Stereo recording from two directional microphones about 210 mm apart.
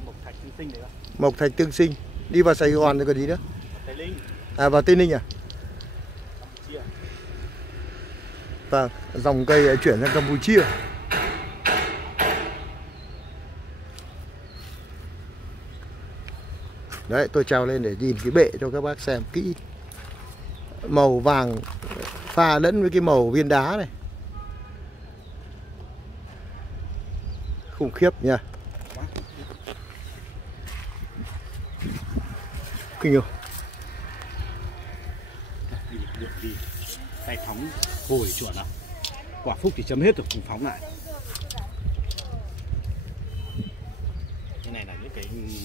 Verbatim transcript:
Mộc Thạch Tương Sinh đấy. Mộc Thạch Tương Sinh. Đi vào Sài Gòn rồi còn gì nữa? Tây Ninh. À, vào Tây Ninh à? Vâng, dòng cây chuyển sang Campuchia. Đấy, tôi treo lên để nhìn cái bệ cho các bác xem kỹ. Màu vàng pha lẫn với cái màu viên đá này. Khủng khiếp nha. Kinh không? Tay phóng hồi chuẩn nào. Quả phúc thì chấm hết rồi, cùng phóng lại. Cái này là những cái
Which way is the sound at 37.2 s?
45° left (ahead or behind).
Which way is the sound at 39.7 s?
50° left (ahead or behind).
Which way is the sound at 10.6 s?
45° right (ahead or behind).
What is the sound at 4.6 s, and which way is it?
Speech, centre (ahead or behind).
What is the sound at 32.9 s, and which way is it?
Speech, 5° right (ahead or behind).